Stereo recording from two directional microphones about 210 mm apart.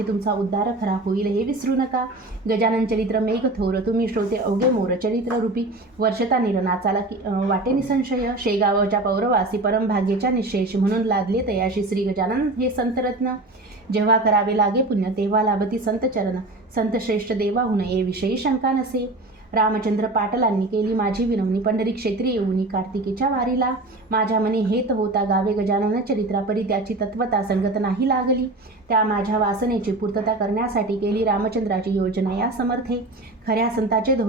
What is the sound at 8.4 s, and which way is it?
A woman's voice, 45° right (ahead or behind).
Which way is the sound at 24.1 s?
45° right (ahead or behind).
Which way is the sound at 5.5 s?
50° right (ahead or behind).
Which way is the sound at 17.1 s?
45° right (ahead or behind).